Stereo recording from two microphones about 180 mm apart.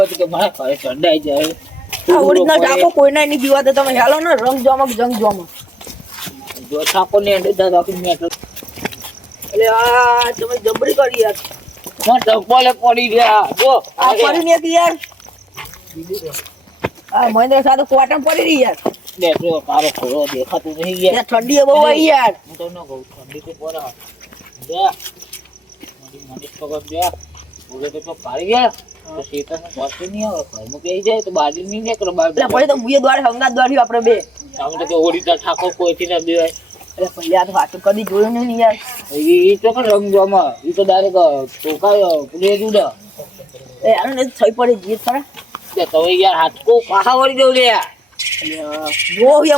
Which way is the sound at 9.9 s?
10° right (ahead or behind).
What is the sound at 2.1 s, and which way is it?
Speech, centre (ahead or behind).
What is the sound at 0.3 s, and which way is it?
Speech, 5° left (ahead or behind).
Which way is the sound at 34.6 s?
10° left (ahead or behind).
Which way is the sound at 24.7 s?
10° left (ahead or behind).